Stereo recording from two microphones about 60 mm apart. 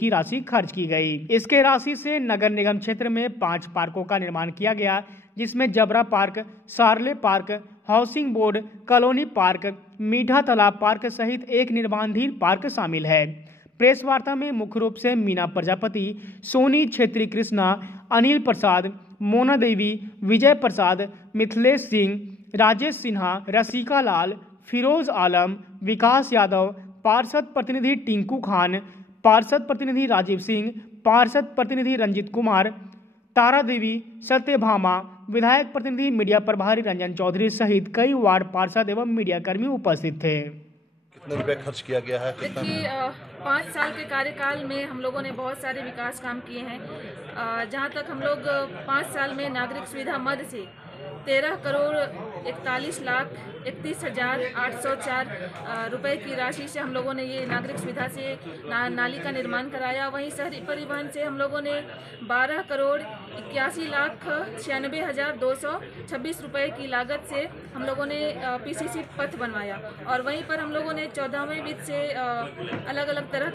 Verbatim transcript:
की राशि खर्च की गई। इसके राशि से नगर निगम क्षेत्र में पांच पार्कों का निर्माण किया गया, जिसमें जबरा park, सार्ले park, housing board colony park, मीठा तालाब पार्क सहित एक निर्माणाधीन पार्क शामिल है। प्रेस वार्ता में मुख्य रूप से मीना प्रजापति, सोनी छेत्री कृष्णा, अनिल प्रसाद, मोना देवी, विजय प्रसाद, मिथिलेश सिंह, राजेश सिन्हा, रसिका लाल, फिरोज आलम, विकास यादव, पार्षद प्रतिनिधि टिंकू खान, पार्षद प्रतिनिधि राजीव सिंह, पार्षद प्रतिनिधि रंजित कुमार, तारा देवी, सत्यभामा, विधायक प्रतिनिधि मीडिया प्रभारी रंजन चौधरी सहित कई वार्ड पार्षद एवं मीडिया कर्मी उपस्थित थे। कितने रुपए खर्च किया गया है? देखिए, पाँच साल के कार्यकाल में हम लोगों ने बहुत सारे विकास काम किए हैं। जहां तक हम लोग पाँच साल में नागरिक सुविधा मद से तेरह करोड़ इकतालीस लाख इकतीस हजार आठ सौ चार रुपए की राशि से हम लोगों ने ये नागरिक सुविधा से ना, नाली का निर्माण कराया। वहीं शहरी परिवहन से हम लोगों ने बारह करोड़ इक्यासी लाख छियानवे हजार दो सौ छब्बीस रुपये की लागत से हम लोगों ने पीसीसी पथ बनवाया। और वहीं पर हम लोगों ने चौदहवें वित्त से अलग अलग तरह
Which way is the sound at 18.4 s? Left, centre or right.
Left.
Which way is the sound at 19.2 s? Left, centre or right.
Left.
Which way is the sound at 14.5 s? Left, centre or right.
Left.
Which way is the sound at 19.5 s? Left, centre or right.
Left.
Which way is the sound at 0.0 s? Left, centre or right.
Left.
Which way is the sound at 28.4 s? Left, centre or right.
Left.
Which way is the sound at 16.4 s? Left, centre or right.
Left.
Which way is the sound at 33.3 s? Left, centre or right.
Left.